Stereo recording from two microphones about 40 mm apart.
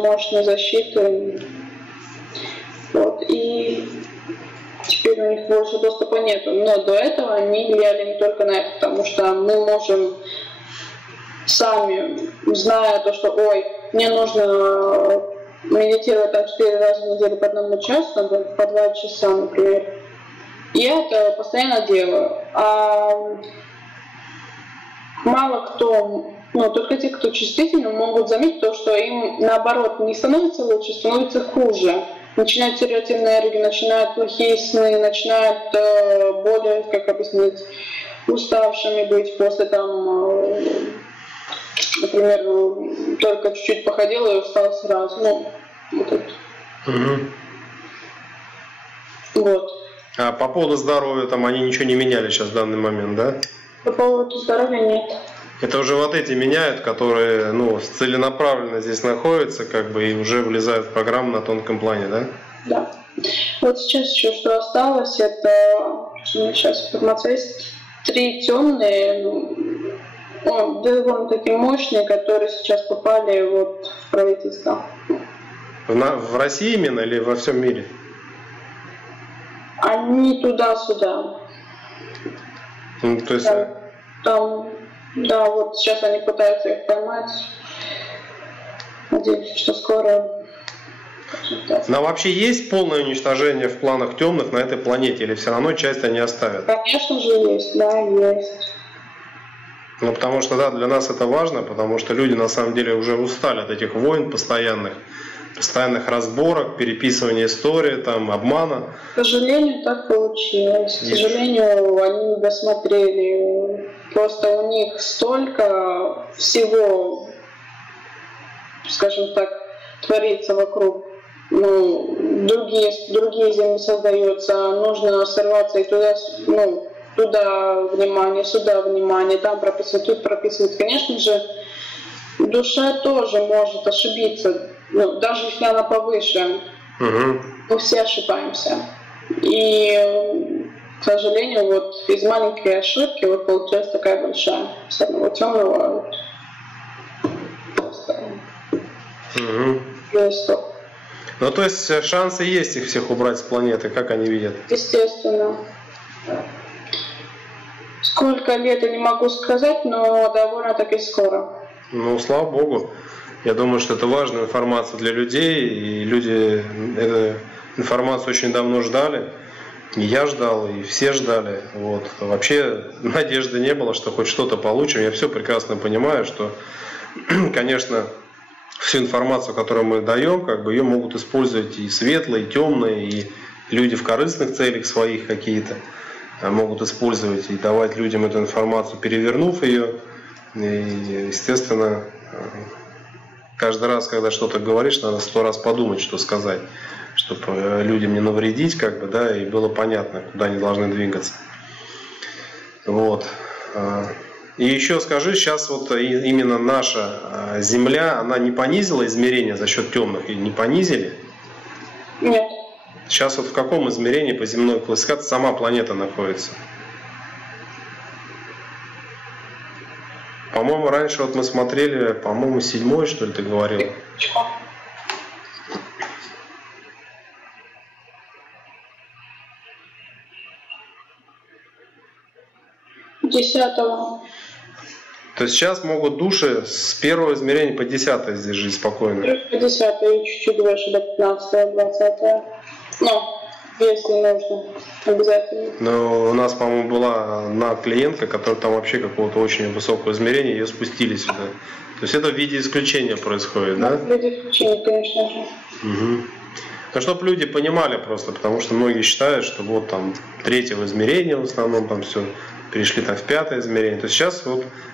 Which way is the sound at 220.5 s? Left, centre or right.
Centre.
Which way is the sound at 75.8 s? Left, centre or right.
Centre.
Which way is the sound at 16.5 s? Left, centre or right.
Centre.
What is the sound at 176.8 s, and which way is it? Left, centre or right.
A man's voice, centre.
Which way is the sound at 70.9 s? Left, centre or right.
Right.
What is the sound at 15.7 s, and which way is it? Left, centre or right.
A man's voice, centre.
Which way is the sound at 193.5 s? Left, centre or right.
Centre.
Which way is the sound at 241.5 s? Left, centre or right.
Centre.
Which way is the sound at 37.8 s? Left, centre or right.
Centre.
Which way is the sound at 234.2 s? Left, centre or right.
Centre.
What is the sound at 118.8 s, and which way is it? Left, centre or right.
A man's voice, centre.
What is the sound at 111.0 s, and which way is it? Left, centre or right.
A woman's voice, centre.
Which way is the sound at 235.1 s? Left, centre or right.
Centre.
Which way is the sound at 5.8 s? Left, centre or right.
Centre.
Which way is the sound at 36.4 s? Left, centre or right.
Centre.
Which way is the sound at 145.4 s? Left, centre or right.
Centre.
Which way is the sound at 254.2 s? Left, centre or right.
Centre.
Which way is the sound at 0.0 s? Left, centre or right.
Centre.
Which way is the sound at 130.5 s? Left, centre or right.
Centre.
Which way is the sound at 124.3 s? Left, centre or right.
Centre.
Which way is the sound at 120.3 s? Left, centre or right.
Centre.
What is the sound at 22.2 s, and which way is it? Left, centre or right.
Music, centre.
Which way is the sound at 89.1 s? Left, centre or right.
Centre.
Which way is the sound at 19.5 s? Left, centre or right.
Centre.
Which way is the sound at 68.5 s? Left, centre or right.
Centre.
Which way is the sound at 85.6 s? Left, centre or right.
Centre.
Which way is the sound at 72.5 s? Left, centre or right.
Centre.